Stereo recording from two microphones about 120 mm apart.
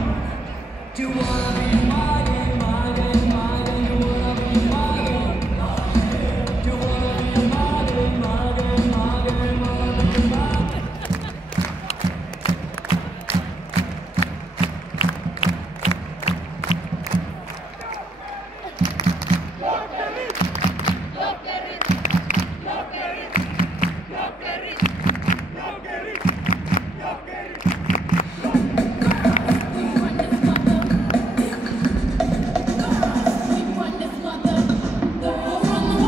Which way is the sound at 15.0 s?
55° left (ahead or behind).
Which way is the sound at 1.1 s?
5° left (ahead or behind).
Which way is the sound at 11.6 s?
30° right (ahead or behind).